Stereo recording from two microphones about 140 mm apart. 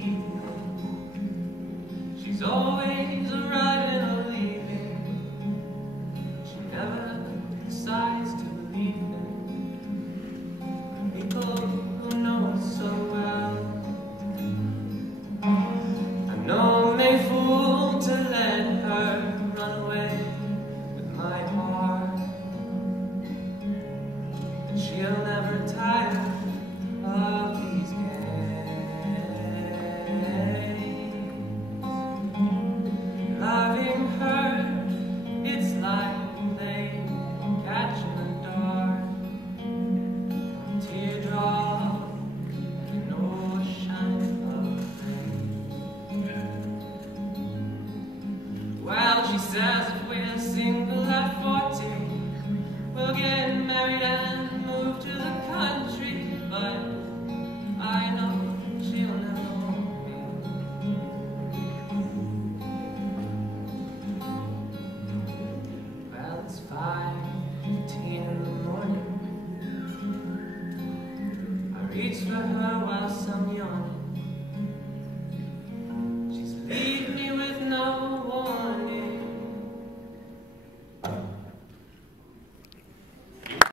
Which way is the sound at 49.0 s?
30° right (ahead or behind).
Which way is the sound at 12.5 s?
25° right (ahead or behind).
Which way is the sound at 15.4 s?
25° right (ahead or behind).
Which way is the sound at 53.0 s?
30° right (ahead or behind).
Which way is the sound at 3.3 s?
25° right (ahead or behind).